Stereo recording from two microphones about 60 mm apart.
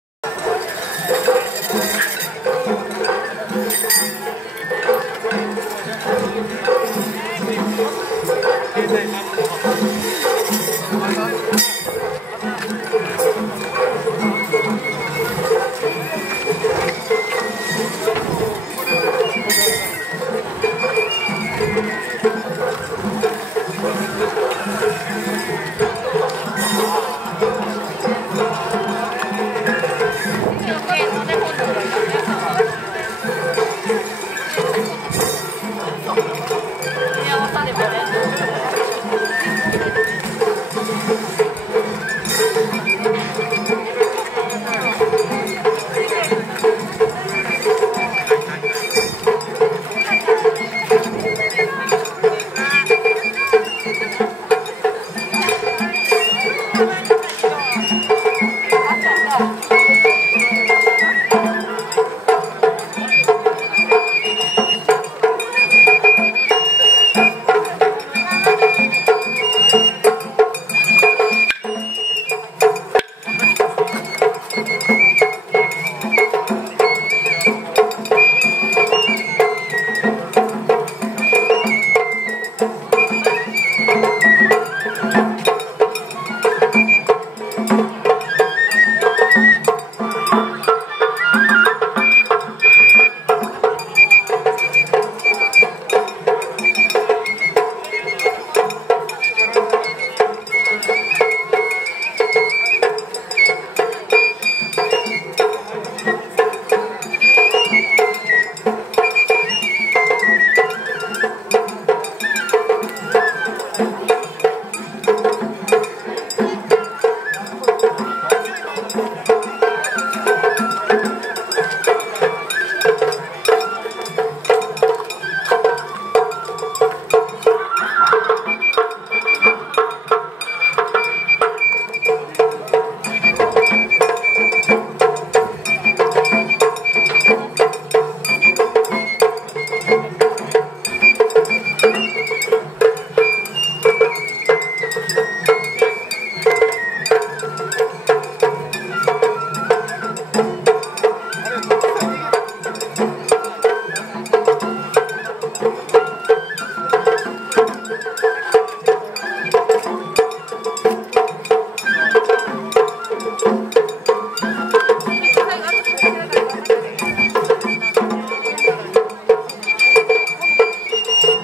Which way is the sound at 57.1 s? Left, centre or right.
Left.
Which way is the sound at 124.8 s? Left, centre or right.
Centre.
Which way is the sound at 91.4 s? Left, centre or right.
Left.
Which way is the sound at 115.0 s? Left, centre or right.
Centre.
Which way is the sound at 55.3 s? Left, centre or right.
Centre.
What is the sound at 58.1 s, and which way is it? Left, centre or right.
Music, left.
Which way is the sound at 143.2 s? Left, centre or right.
Centre.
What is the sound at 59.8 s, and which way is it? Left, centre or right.
Music, centre.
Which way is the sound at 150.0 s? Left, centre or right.
Centre.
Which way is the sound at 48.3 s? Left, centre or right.
Centre.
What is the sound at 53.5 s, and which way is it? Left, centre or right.
Music, centre.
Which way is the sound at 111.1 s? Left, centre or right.
Centre.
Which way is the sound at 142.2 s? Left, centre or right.
Left.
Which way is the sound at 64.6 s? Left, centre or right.
Centre.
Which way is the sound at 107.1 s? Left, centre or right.
Centre.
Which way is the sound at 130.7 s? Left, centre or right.
Centre.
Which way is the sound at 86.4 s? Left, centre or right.
Centre.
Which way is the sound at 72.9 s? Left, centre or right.
Centre.